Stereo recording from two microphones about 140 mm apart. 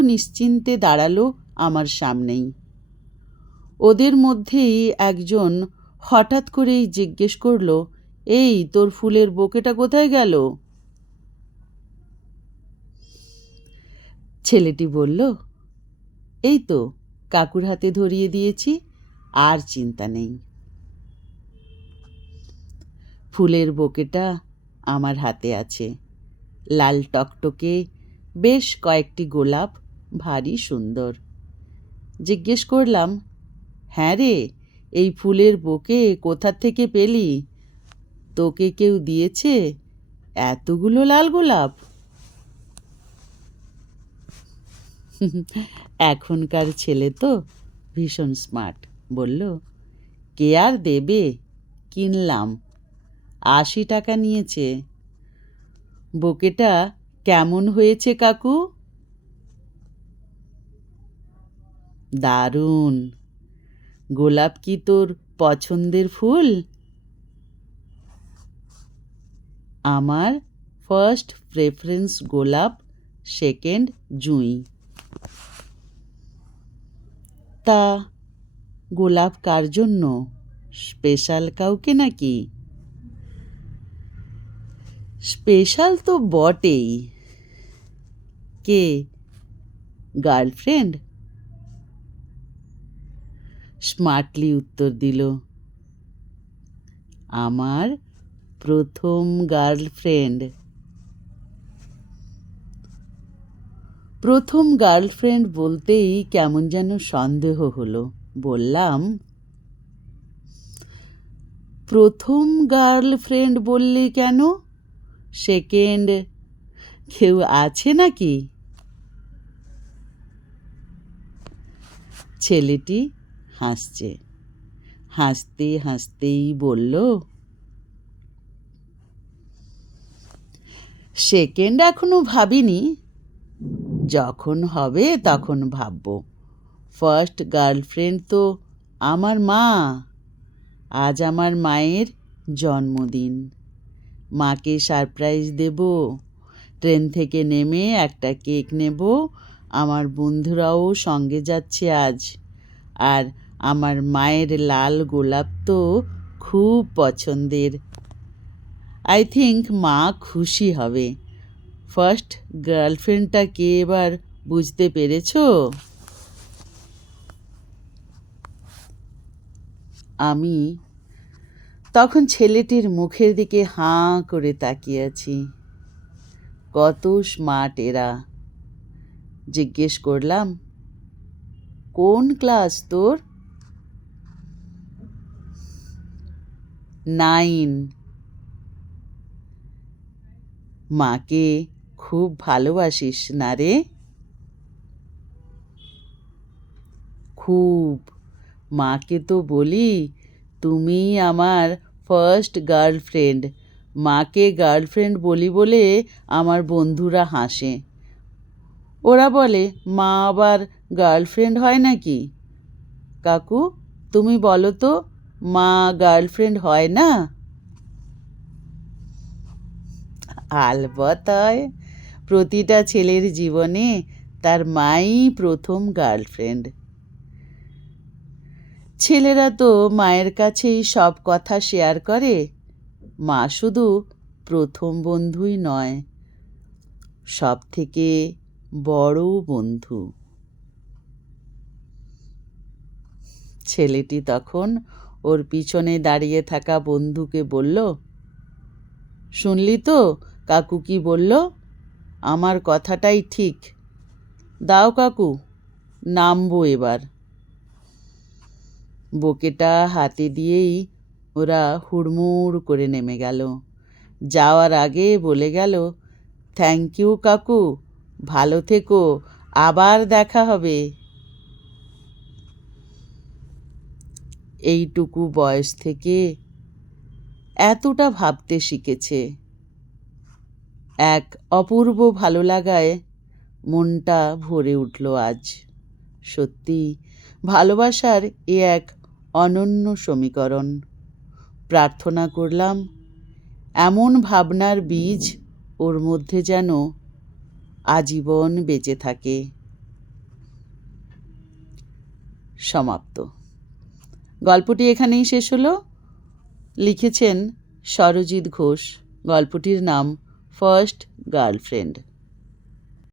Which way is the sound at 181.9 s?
30° right (ahead or behind).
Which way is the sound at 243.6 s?
40° right (ahead or behind).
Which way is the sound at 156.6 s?
35° right (ahead or behind).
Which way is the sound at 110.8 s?
35° right (ahead or behind).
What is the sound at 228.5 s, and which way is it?
A woman's voice, 40° right (ahead or behind).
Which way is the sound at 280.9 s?
40° right (ahead or behind).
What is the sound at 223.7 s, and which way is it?
A woman's voice, 40° right (ahead or behind).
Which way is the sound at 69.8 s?
40° right (ahead or behind).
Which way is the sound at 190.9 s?
40° right (ahead or behind).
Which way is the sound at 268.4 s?
40° right (ahead or behind).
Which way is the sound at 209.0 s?
35° right (ahead or behind).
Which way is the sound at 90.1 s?
45° right (ahead or behind).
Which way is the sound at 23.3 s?
40° right (ahead or behind).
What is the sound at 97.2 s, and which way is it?
Speech, 40° right (ahead or behind).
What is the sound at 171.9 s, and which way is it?
Speech, 30° right (ahead or behind).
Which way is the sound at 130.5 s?
35° right (ahead or behind).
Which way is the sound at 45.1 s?
35° right (ahead or behind).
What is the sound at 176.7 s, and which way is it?
Speech, 35° right (ahead or behind).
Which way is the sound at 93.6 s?
40° right (ahead or behind).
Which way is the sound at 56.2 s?
40° right (ahead or behind).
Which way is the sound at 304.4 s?
40° right (ahead or behind).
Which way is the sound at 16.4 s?
40° right (ahead or behind).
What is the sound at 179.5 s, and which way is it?
Speech, 40° right (ahead or behind).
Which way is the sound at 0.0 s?
40° right (ahead or behind).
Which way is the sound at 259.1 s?
35° right (ahead or behind).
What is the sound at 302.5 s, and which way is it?
Speech, 40° right (ahead or behind).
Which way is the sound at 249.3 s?
40° right (ahead or behind).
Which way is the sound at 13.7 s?
35° right (ahead or behind).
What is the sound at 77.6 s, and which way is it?
Speech, 40° right (ahead or behind).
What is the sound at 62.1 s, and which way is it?
Speech, 45° right (ahead or behind).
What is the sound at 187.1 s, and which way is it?
Speech, 40° right (ahead or behind).